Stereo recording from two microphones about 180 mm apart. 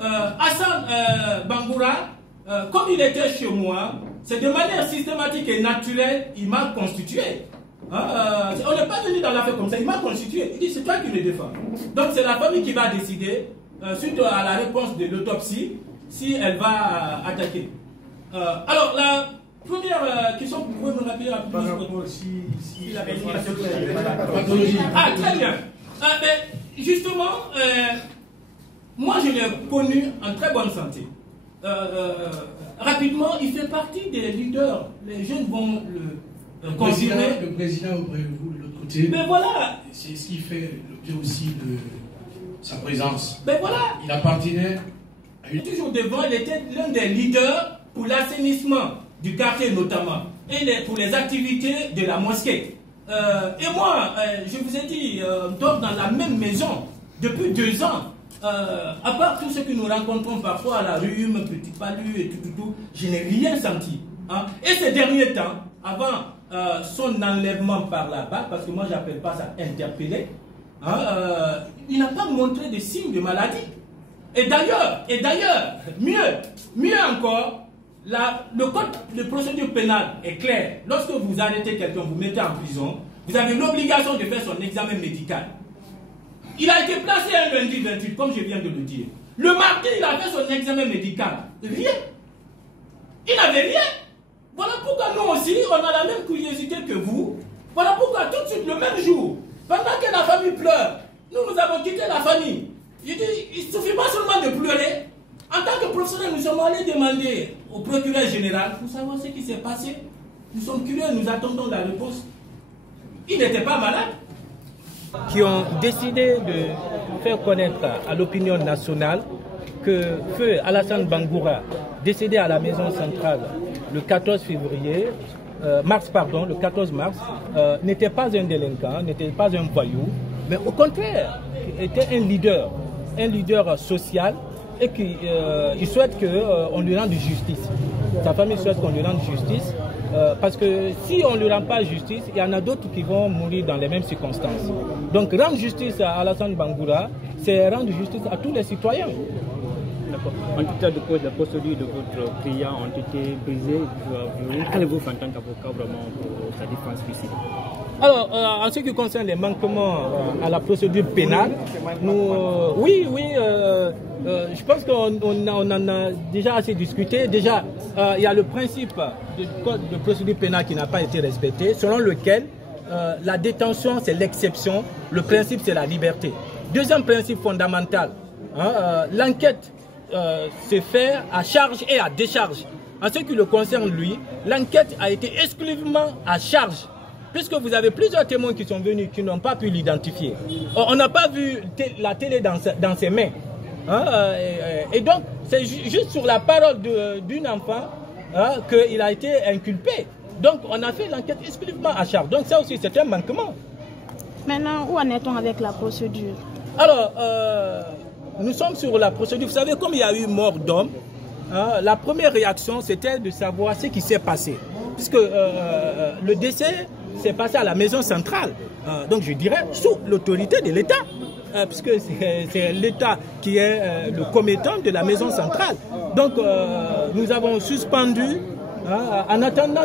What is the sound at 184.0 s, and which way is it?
A man's voice, 5° right (ahead or behind).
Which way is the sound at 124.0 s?
20° right (ahead or behind).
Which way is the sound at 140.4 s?
15° right (ahead or behind).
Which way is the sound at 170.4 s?
15° right (ahead or behind).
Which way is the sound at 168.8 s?
10° left (ahead or behind).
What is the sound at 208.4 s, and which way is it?
A man's voice, 10° right (ahead or behind).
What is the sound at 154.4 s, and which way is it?
A man's voice, 15° right (ahead or behind).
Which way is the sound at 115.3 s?
15° right (ahead or behind).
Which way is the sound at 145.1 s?
15° right (ahead or behind).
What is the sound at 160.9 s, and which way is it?
A man's voice, 20° right (ahead or behind).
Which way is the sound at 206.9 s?
10° right (ahead or behind).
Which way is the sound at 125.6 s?
20° right (ahead or behind).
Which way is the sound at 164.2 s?
10° right (ahead or behind).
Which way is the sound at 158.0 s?
20° right (ahead or behind).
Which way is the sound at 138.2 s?
15° right (ahead or behind).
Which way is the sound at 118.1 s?
15° right (ahead or behind).